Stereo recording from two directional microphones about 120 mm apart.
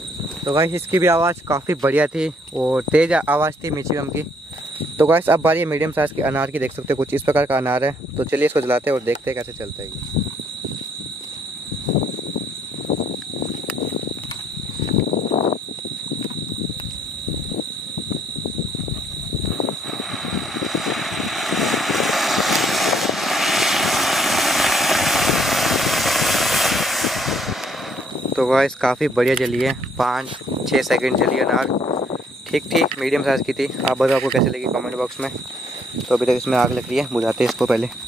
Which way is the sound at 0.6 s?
20° right (ahead or behind).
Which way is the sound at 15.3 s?
50° left (ahead or behind).